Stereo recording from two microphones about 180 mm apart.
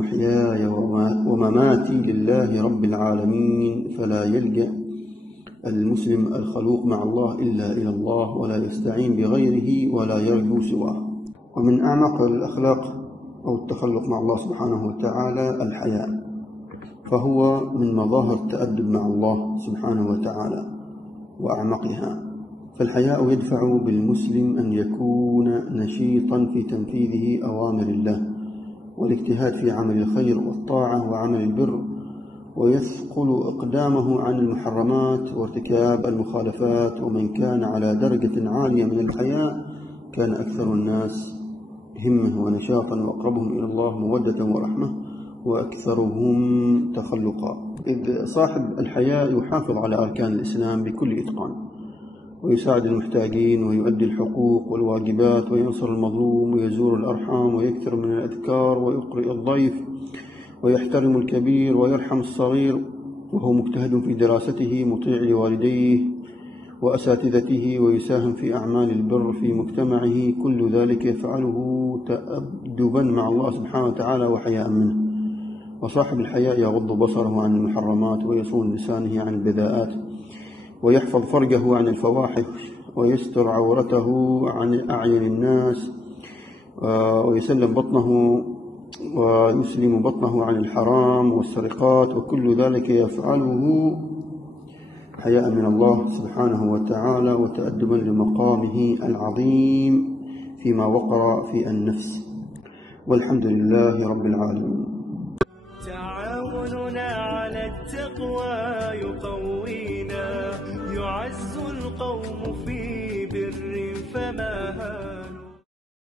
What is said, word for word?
محياي ومماتي لله رب العالمين، فلا يلجأ المسلم الخلوق مع الله إلا إلى الله، ولا يستعين بغيره ولا يرجو سواه. ومن أعمق الأخلاق أو التخلق مع الله سبحانه وتعالى الحياء، فهو من مظاهر التأدب مع الله سبحانه وتعالى وأعمقها. فالحياء يدفع بالمسلم أن يكون نشيطا في تنفيذه أوامر الله والاجتهاد في عمل الخير والطاعة وعمل البر، ويثقل إقدامه عن المحرمات وارتكاب المخالفات. ومن كان على درجة عالية من الحياء كان أكثر الناس همة ونشاطا وأقربهم إلى الله مودة ورحمة وأكثرهم تخلقا، إذ صاحب الحياء يحافظ على أركان الإسلام بكل إتقان، ويساعد المحتاجين ويؤدي الحقوق والواجبات وينصر المظلوم ويزور الأرحام ويكثر من الأذكار ويقرئ الضيف ويحترم الكبير ويرحم الصغير، وهو مجتهد في دراسته مطيع لوالديه وأساتذته ويساهم في أعمال البر في مجتمعه. كل ذلك يفعله تأدبا مع الله سبحانه وتعالى وحياء منه. وصاحب الحياء يغض بصره عن المحرمات ويصون لسانه عن البذاءات ويحفظ فرجه عن الفواحش ويستر عورته عن أعين الناس ويسلم بطنه ويسلم بطنه عن الحرام والسرقات، وكل ذلك يفعله حياء من الله سبحانه وتعالى وتأدبا لمقامه العظيم فيما وقر في النفس. والحمد لله رب العالمين. تعاوننا على التقوى يقوينا، يعز القوم في بر فما هان.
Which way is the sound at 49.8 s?
5° left (ahead or behind).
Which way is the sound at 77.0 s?
Centre (ahead or behind).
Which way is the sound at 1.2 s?
10° left (ahead or behind).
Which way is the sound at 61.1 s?
10° left (ahead or behind).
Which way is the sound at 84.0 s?
Centre (ahead or behind).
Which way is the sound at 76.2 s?
10° left (ahead or behind).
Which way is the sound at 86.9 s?
10° left (ahead or behind).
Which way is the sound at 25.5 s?
15° left (ahead or behind).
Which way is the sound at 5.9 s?
20° left (ahead or behind).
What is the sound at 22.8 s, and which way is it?
A man's voice, 15° left (ahead or behind).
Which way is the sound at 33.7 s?
15° left (ahead or behind).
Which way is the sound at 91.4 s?
10° left (ahead or behind).